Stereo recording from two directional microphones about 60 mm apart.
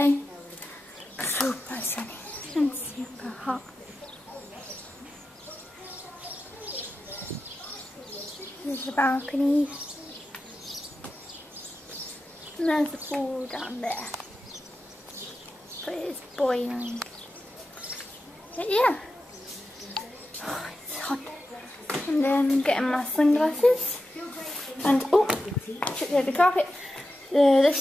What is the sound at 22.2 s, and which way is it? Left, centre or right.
A child's voice, left.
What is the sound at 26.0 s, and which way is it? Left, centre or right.
Speech, centre.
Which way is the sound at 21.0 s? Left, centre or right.
Centre.